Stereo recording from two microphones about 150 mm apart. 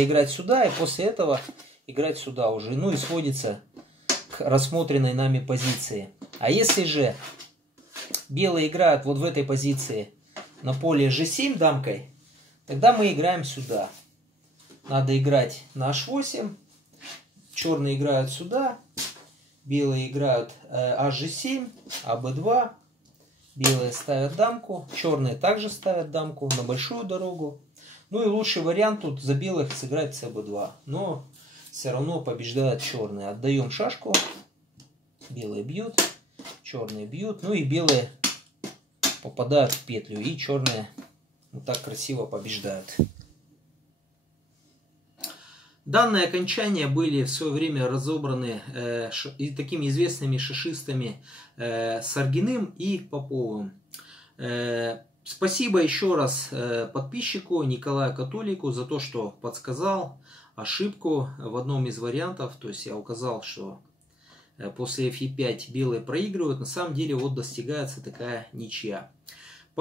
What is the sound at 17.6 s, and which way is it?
Speech, 55° right (ahead or behind).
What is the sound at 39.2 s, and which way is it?
Speech, 40° right (ahead or behind).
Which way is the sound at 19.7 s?
55° right (ahead or behind).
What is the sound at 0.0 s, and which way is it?
Speech, 40° right (ahead or behind).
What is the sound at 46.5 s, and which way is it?
Speech, 5° right (ahead or behind).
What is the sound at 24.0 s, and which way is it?
Speech, 45° right (ahead or behind).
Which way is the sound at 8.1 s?
45° right (ahead or behind).